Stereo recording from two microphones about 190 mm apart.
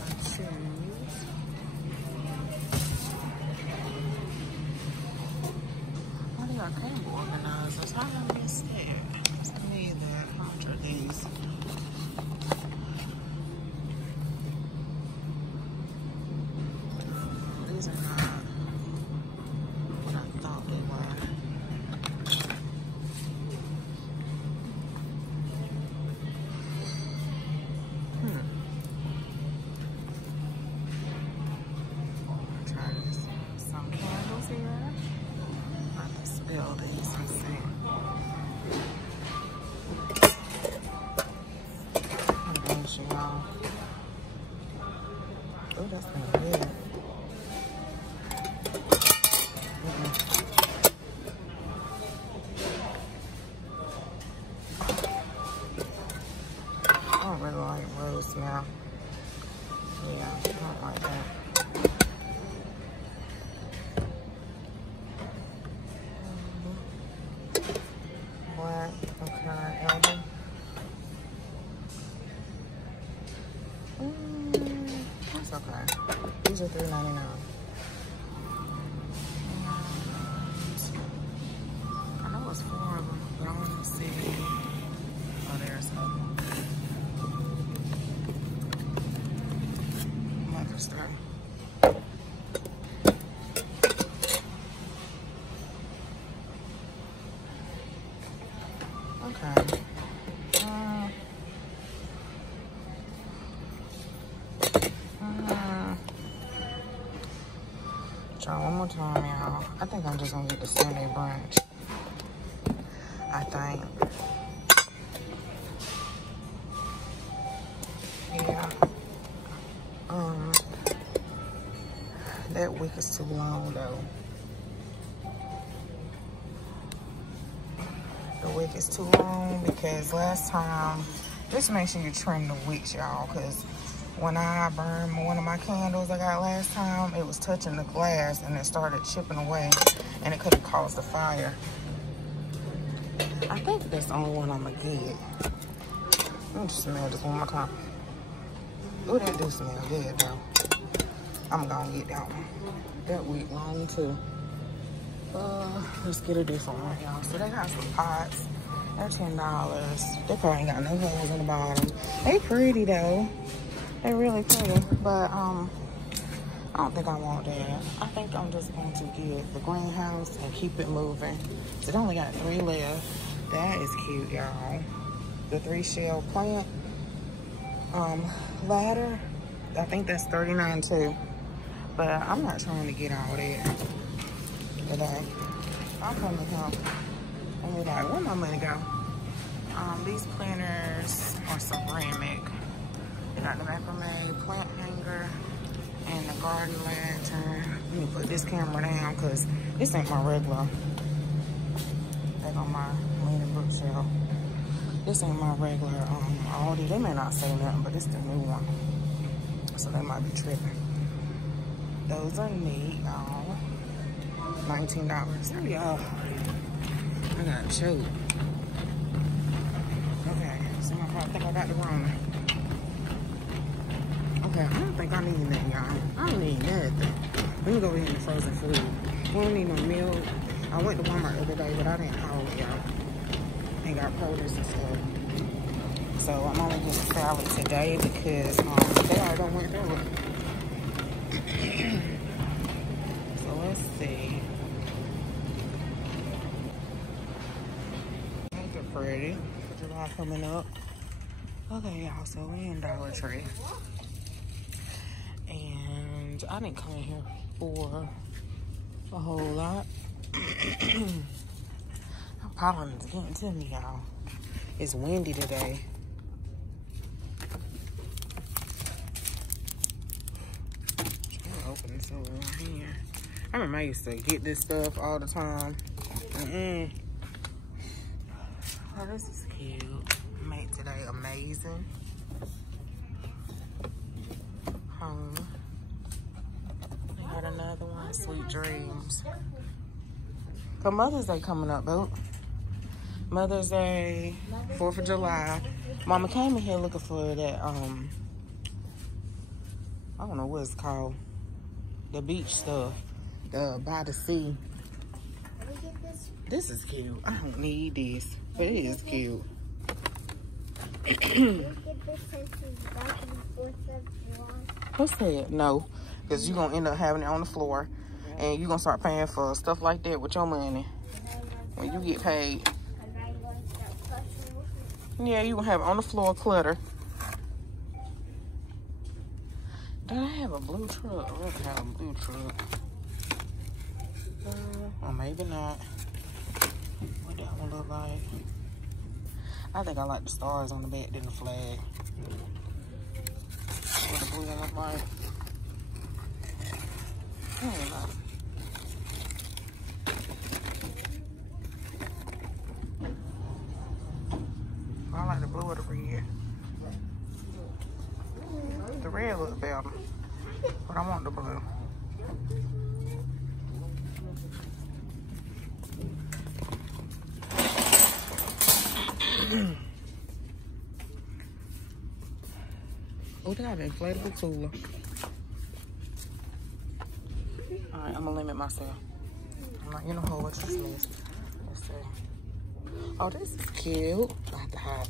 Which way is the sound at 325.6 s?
Centre (ahead or behind).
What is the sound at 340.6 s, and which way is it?
Speech, 30° right (ahead or behind).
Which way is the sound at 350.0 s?
30° right (ahead or behind).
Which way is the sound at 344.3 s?
20° right (ahead or behind).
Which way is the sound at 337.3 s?
25° right (ahead or behind).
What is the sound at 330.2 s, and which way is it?
Speech, 25° right (ahead or behind).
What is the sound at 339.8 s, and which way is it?
Speech, 20° right (ahead or behind).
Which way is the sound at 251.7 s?
10° right (ahead or behind).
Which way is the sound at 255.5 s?
10° right (ahead or behind).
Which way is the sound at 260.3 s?
20° right (ahead or behind).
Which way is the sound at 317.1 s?
20° right (ahead or behind).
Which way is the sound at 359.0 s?
15° right (ahead or behind).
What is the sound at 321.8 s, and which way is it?
Speech, 30° right (ahead or behind).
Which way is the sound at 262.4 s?
5° right (ahead or behind).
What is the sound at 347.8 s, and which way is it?
Speech, 20° right (ahead or behind).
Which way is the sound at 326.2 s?
20° right (ahead or behind).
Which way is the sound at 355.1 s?
Centre (ahead or behind).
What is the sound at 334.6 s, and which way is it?
Speech, 35° right (ahead or behind).